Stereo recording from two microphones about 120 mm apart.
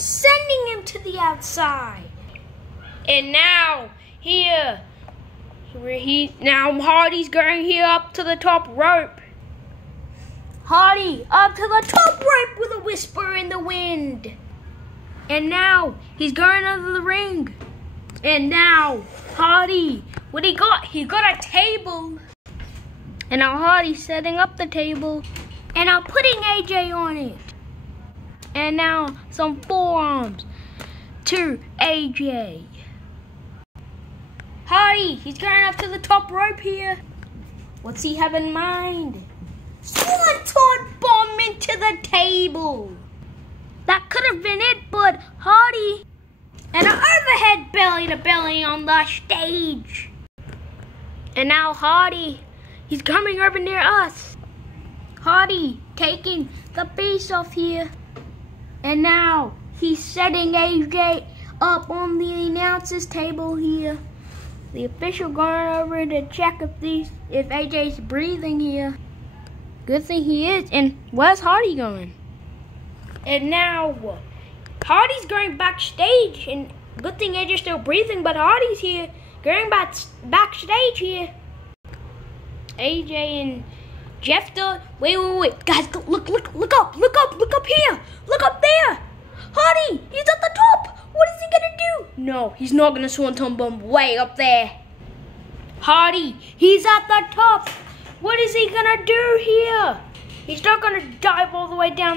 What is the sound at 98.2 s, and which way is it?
A woman's voice, 5° right (ahead or behind).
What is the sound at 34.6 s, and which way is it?
A woman's voice, 20° right (ahead or behind).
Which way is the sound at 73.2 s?
20° right (ahead or behind).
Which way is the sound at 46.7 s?
25° right (ahead or behind).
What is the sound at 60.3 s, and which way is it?
A child's voice, 30° right (ahead or behind).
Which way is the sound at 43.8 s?
10° right (ahead or behind).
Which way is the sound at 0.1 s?
25° right (ahead or behind).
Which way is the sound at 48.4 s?
35° right (ahead or behind).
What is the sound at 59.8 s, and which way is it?
A woman's voice, 20° right (ahead or behind).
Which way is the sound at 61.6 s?
30° right (ahead or behind).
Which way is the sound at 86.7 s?
10° right (ahead or behind).